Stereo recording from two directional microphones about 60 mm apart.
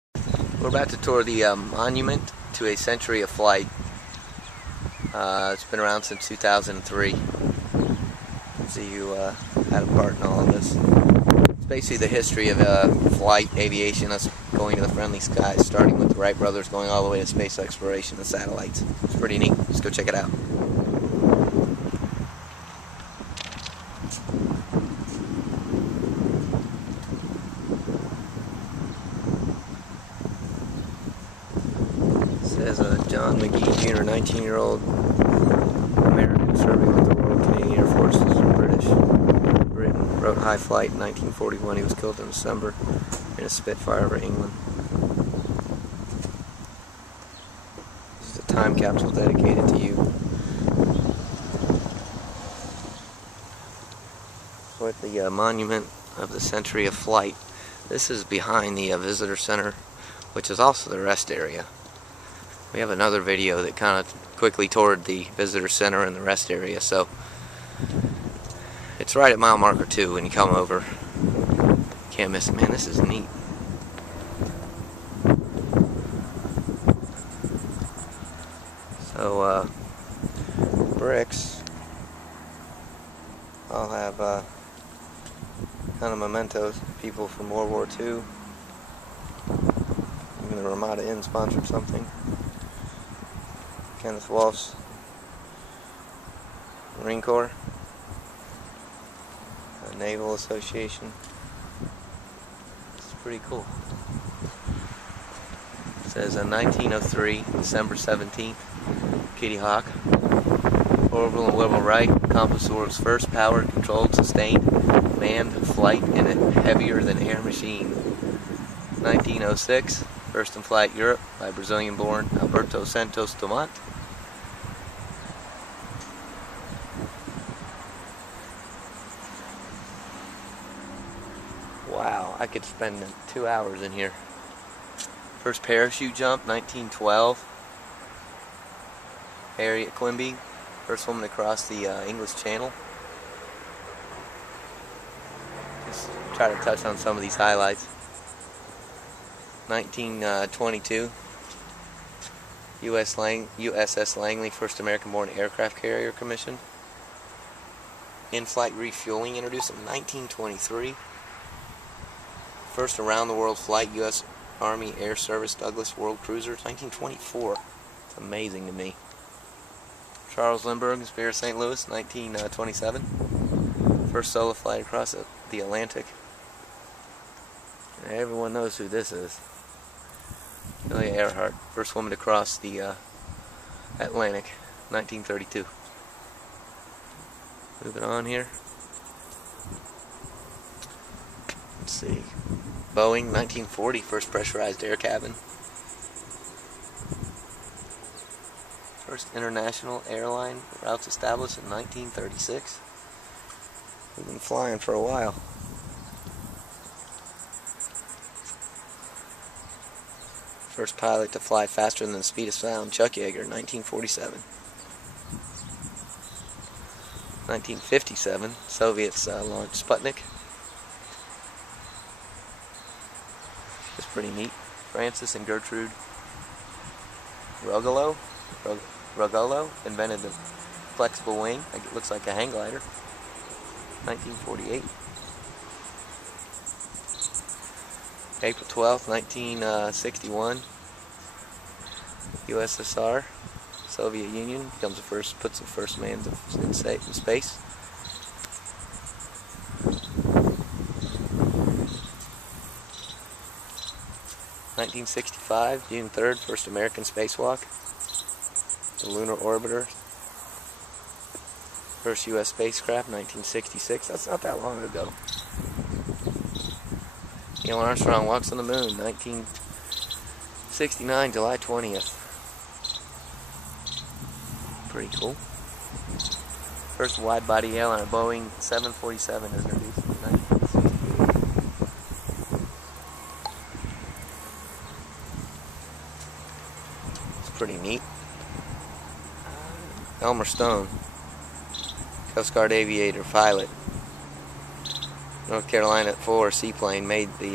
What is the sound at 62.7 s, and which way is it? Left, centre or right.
Speech, centre.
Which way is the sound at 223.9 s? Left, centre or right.
Centre.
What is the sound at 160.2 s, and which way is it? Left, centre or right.
Speech, centre.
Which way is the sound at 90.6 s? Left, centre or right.
Left.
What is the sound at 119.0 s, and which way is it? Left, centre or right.
Speech, centre.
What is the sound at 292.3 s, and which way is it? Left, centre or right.
Speech, centre.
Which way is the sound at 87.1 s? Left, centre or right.
Centre.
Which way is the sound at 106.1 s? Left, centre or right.
Centre.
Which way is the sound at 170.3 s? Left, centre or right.
Centre.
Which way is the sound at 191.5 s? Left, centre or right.
Centre.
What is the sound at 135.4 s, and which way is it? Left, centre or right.
Speech, centre.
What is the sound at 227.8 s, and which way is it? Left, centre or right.
Speech, centre.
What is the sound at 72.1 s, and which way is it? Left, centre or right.
Speech, centre.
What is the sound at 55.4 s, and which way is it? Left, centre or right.
Speech, centre.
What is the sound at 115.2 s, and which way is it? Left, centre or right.
Speech, centre.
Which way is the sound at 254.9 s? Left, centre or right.
Centre.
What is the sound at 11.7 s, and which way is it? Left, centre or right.
Speech, centre.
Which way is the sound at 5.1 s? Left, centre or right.
Centre.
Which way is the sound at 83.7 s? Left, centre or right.
Centre.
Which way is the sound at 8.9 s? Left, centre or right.
Left.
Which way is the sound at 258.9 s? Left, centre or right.
Right.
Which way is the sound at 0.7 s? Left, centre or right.
Centre.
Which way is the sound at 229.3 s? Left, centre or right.
Centre.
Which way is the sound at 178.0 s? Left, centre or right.
Centre.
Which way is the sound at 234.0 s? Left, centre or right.
Centre.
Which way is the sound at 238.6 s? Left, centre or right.
Centre.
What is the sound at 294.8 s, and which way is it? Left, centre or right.
Speech, centre.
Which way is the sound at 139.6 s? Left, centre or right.
Centre.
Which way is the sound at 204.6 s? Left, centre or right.
Centre.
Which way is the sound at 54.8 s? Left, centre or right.
Left.